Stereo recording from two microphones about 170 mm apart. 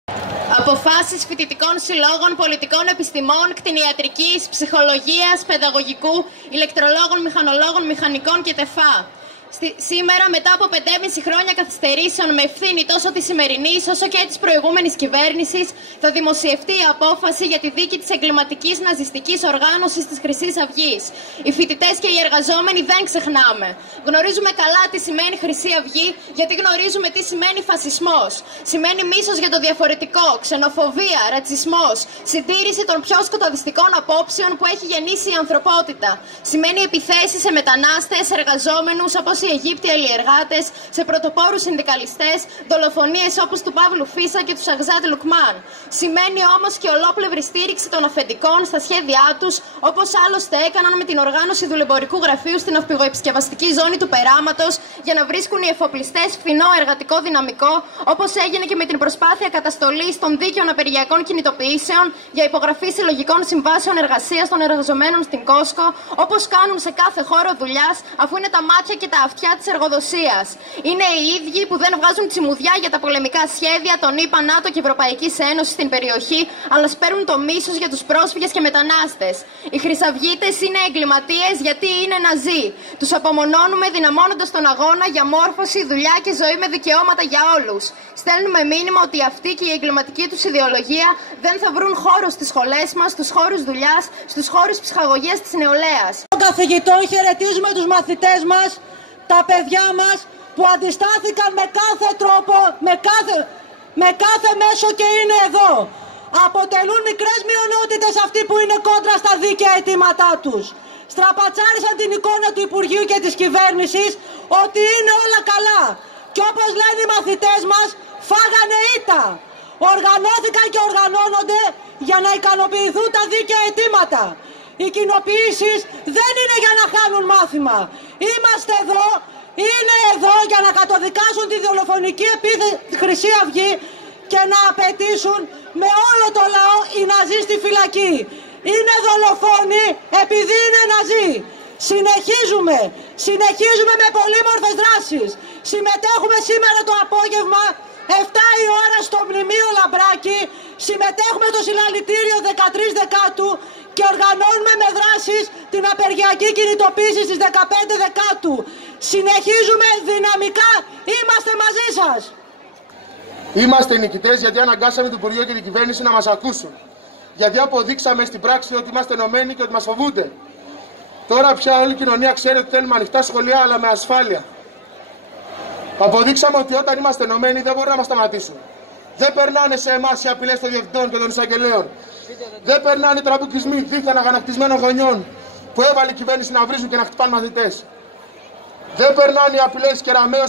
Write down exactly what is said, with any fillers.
Αποφάσεις φοιτητικών συλλόγων, πολιτικών επιστημών, κτηνιατρικής, ψυχολογίας, παιδαγωγικού, ηλεκτρολόγων, μηχανολόγων, μηχανικών και τεφά. Στη, σήμερα, μετά από πεντέμισι χρόνια καθυστερήσεων με ευθύνη τόσο της σημερινής όσο και της προηγούμενης κυβέρνησης, θα δημοσιευτεί η απόφαση για τη δίκη της εγκληματικής ναζιστικής οργάνωσης της Χρυσής Αυγής. Οι φοιτητές και οι εργαζόμενοι δεν ξεχνάμε. Γνωρίζουμε καλά τι σημαίνει Χρυσή Αυγή, γιατί γνωρίζουμε τι σημαίνει φασισμός. Σημαίνει μίσος για το διαφορετικό, ξενοφοβία, ρατσισμός, συντήρηση των πιο σκοταδιστικών απόψεων που έχει γεννήσει η ανθρωπότητα. Σημαίνει επιθέσεις σε μετανάστες, εργαζόμενους, όπως οι Αιγύπτιοι αλλιεργάτες, σε πρωτοπόρους συνδικαλιστές, δολοφονίες όπως του Παύλου Φίσα και του Σαχζάτ Λουκμάν. Σημαίνει όμως και ολόπλευρη στήριξη των αφεντικών στα σχέδιά τους, όπως άλλωστε έκαναν με την οργάνωση δουλεμπορικού γραφείου στην ναυπηγοεπισκευαστική ζώνη του Περάματος, για να βρίσκουν οι εφοπλιστές φθηνό εργατικό δυναμικό, όπως έγινε και με την προσπάθεια καταστολής των δίκαιων απεργιακών κινητοποιήσεων για υπογραφή συλλογικών συμβάσεων εργασίας των εργαζομένων στην Κόσκο, όπως κάνουν σε κάθε χώρο δουλειάς, αφού είναι τα μάτια και τα αυτιά της εργοδοσίας. Είναι οι ίδιοι που δεν βγάζουν τσιμουδιά για τα πολεμικά σχέδια των ΗΠΑ, ΝΑΤΟ και Ευρωπαϊκής Ένωσης στην περιοχή, αλλά σπέρνουν το μίσος για τους πρόσφυγες και μετανάστες. Οι χρυσαυγίτες είναι εγκληματίες γιατί είναι ναζί. Τους απομονώνουμε δυναμώνοντας τον αγώνα για μόρφωση, δουλειά και ζωή με δικαιώματα για όλους. Στέλνουμε μήνυμα ότι αυτή και η εγκληματική τους ιδεολογία δεν θα βρουν χώρο στις σχολές μας, στους χώρους δουλειάς, στους χώρους ψυχαγωγίας της νεολαίας. Των καθηγητών χαιρετίζουμε τους μαθητές μας, τα παιδιά μας που αντιστάθηκαν με κάθε τρόπο, με κάθε, με κάθε μέσο και είναι εδώ. Αποτελούν μικρές μειονότητες αυτοί που είναι κόντρα στα δίκαια αιτήματά τους. Στραπατσάρισαν την εικόνα του Υπουργείου και της κυβέρνησης ότι είναι όλα καλά. Και όπως λένε οι μαθητές μας, φάγανε ήττα. Οργανώθηκαν και οργανώνονται για να ικανοποιηθούν τα δίκαια αιτήματα. Οι κοινοποιήσεις δεν είναι για να χάνουν μάθημα. Είμαστε εδώ, είναι εδώ για να κατοδικάσουν τη δολοφονική επίθεση Χρυσή Αυγή και να απαιτήσουν με όλο το λαό οι ναζί στη φυλακή. Είναι δολοφόνοι επειδή είναι ναζί. Συνεχίζουμε, συνεχίζουμε με πολύμορφες δράσεις. Συμμετέχουμε σήμερα το απόγευμα, εφτά η ώρα στο μνημείο Λαμπράκη. Συμμετέχουμε στο συλλαλητήριο δεκατρείς Δεκάτου και οργανώνουμε με δράσεις την απεργιακή κινητοποίηση στις δεκαπέντε Δεκάτου. Συνεχίζουμε δυναμικά, είμαστε μαζί σας. Είμαστε νικητές γιατί αναγκάσαμε το Υπουργείο και την κυβέρνηση να μας ακούσουν. Γιατί αποδείξαμε στην πράξη ότι είμαστε ενωμένοι και ότι μας φοβούνται. Τώρα πια όλη η κοινωνία ξέρει ότι θέλουμε ανοιχτά σχολεία αλλά με ασφάλεια. Αποδείξαμε ότι όταν είμαστε ενωμένοι δεν μπορούν να μας σταματήσουν. Δεν περνάνε σε εμάς οι απειλές των διευθυντών και των εισαγγελέων. Δεν περνάνε οι τραμπουκισμοί δίθεν αγανακτισμένων γονιών που έβαλε η κυβέρνηση να βρίζουν και να χτυπάνε μαθητές. Δεν περνάνε οι απειλές κεραμαίων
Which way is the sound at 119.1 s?
45° right (ahead or behind).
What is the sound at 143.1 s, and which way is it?
A man's voice, 45° right (ahead or behind).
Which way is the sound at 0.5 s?
45° right (ahead or behind).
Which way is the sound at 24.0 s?
40° right (ahead or behind).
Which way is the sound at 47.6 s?
40° right (ahead or behind).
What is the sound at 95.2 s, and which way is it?
Speech, 45° right (ahead or behind).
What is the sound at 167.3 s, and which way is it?
A man's voice, 35° right (ahead or behind).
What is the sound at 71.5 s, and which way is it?
A woman's voice, 45° right (ahead or behind).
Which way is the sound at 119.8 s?
45° right (ahead or behind).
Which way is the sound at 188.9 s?
35° right (ahead or behind).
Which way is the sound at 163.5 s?
35° right (ahead or behind).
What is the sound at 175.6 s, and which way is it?
A man's voice, 35° right (ahead or behind).